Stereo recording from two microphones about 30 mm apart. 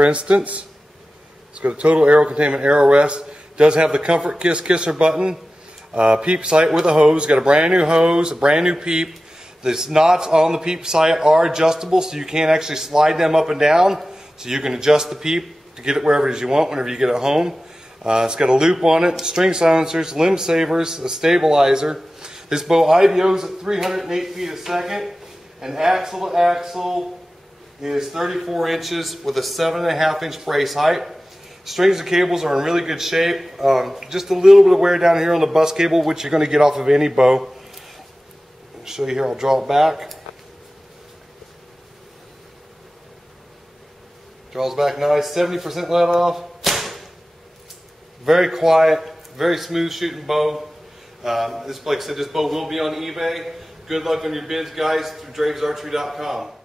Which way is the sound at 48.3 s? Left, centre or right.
Centre.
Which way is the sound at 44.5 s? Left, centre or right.
Centre.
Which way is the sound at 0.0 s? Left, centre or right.
Right.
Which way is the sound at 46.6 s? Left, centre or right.
Centre.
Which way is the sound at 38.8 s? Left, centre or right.
Centre.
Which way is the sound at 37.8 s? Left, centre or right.
Centre.